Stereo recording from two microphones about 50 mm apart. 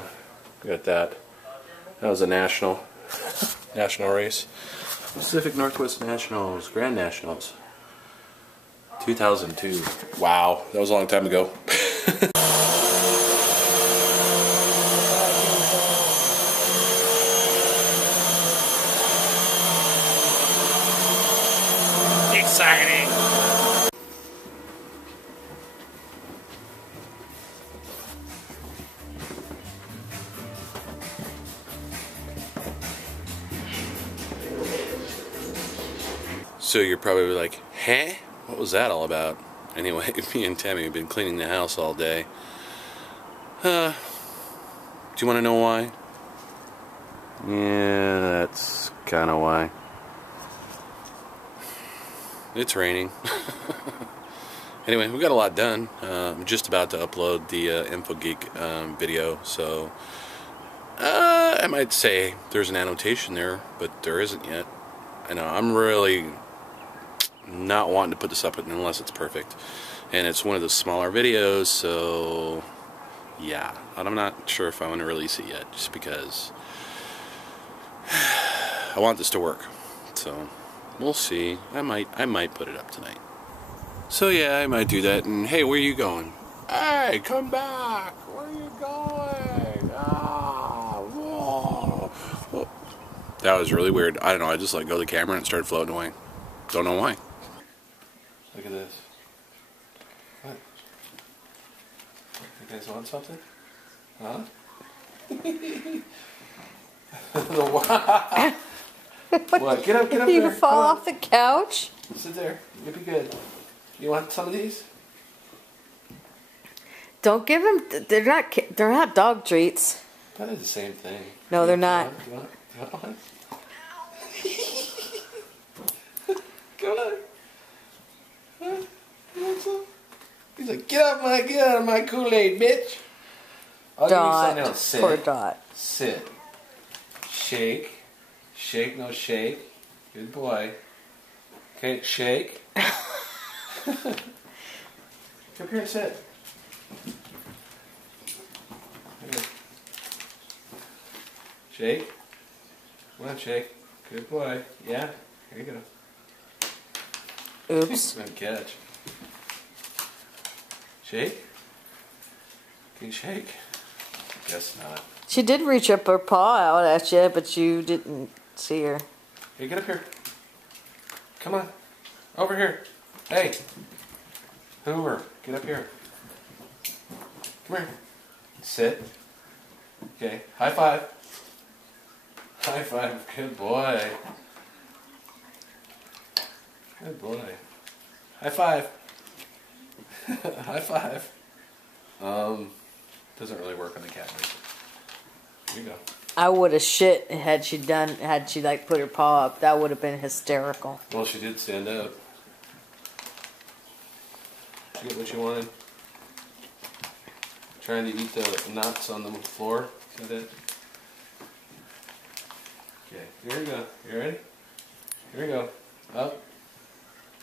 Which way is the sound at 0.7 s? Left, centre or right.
Centre.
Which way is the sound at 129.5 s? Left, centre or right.
Centre.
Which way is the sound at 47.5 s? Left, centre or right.
Left.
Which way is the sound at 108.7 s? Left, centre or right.
Left.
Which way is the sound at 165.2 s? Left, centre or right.
Centre.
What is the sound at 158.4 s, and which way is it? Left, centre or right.
Speech, centre.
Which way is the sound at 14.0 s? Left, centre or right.
Right.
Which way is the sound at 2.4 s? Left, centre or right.
Centre.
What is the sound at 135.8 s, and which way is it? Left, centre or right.
Speech, centre.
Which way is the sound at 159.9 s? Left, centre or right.
Centre.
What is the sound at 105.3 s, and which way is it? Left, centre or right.
Speech, centre.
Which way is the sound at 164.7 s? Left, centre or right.
Centre.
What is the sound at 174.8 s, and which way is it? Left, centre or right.
Speech, left.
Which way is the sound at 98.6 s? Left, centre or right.
Left.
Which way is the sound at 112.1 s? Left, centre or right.
Left.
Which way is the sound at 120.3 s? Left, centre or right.
Left.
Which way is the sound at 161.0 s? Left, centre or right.
Centre.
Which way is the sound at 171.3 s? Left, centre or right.
Left.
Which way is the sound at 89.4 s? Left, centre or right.
Centre.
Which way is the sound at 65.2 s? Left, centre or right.
Centre.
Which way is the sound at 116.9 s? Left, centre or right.
Centre.